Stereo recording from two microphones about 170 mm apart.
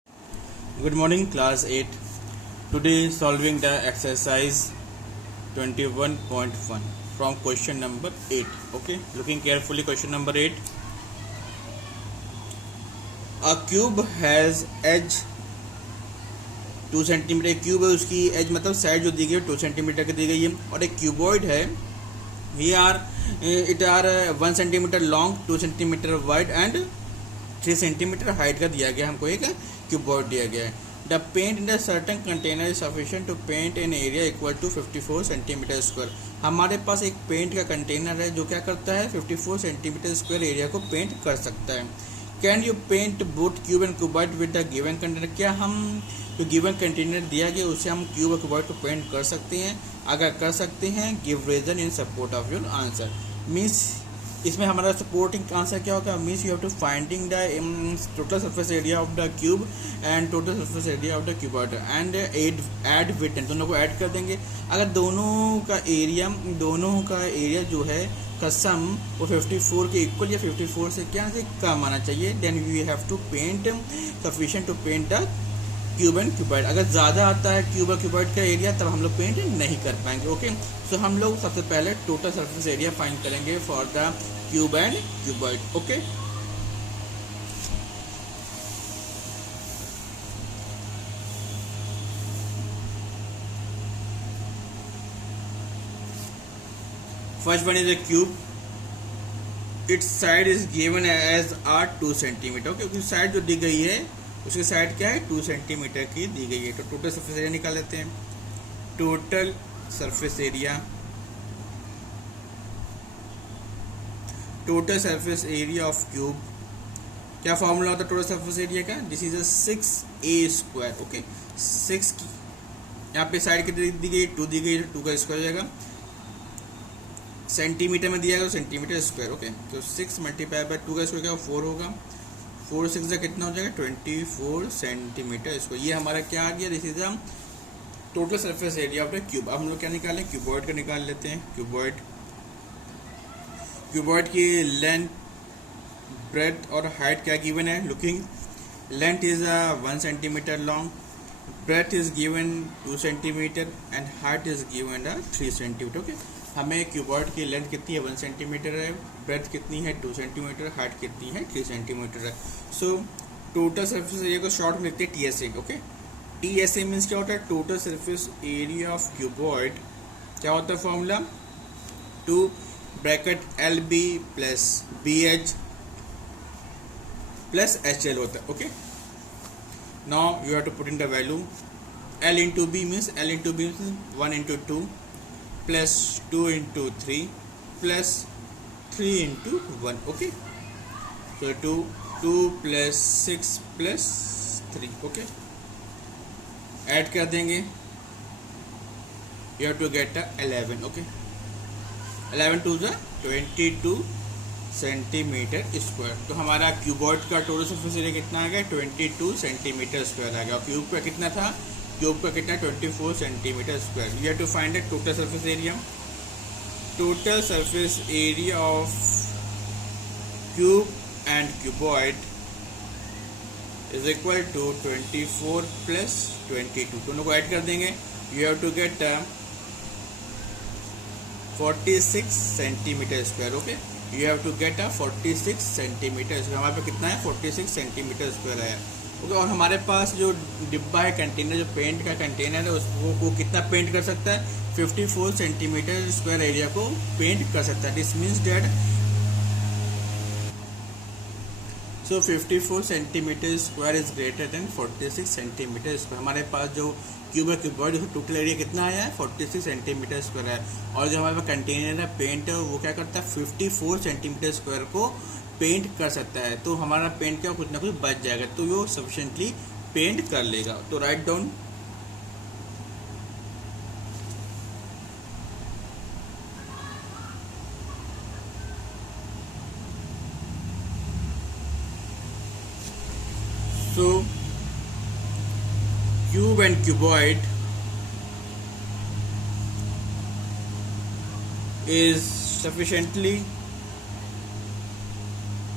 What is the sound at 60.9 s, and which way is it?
Speech, 45° right (ahead or behind).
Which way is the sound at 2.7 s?
35° right (ahead or behind).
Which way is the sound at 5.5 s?
40° right (ahead or behind).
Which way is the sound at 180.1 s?
60° right (ahead or behind).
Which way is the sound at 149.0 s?
60° right (ahead or behind).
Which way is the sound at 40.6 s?
45° right (ahead or behind).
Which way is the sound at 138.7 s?
55° right (ahead or behind).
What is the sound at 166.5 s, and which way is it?
Speech, 55° right (ahead or behind).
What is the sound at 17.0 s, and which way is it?
Speech, 40° right (ahead or behind).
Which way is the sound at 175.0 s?
60° right (ahead or behind).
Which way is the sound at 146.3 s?
60° right (ahead or behind).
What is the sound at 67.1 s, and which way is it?
Speech, 45° right (ahead or behind).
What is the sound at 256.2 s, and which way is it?
Speech, 45° right (ahead or behind).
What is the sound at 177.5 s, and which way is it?
Speech, 55° right (ahead or behind).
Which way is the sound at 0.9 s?
50° right (ahead or behind).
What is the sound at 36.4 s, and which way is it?
Speech, 45° right (ahead or behind).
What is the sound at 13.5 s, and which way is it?
Speech, 40° right (ahead or behind).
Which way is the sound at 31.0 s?
45° right (ahead or behind).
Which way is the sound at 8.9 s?
30° right (ahead or behind).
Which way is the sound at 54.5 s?
40° right (ahead or behind).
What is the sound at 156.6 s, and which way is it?
Speech, 50° right (ahead or behind).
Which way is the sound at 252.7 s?
35° right (ahead or behind).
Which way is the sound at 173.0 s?
60° right (ahead or behind).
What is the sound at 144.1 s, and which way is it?
Speech, 60° right (ahead or behind).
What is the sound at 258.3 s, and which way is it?
Speech, 50° right (ahead or behind).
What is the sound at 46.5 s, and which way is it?
Speech, 40° right (ahead or behind).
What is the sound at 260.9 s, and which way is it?
Speech, 45° right (ahead or behind).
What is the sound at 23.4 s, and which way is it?
Speech, 45° right (ahead or behind).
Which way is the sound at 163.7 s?
60° right (ahead or behind).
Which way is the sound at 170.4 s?
65° right (ahead or behind).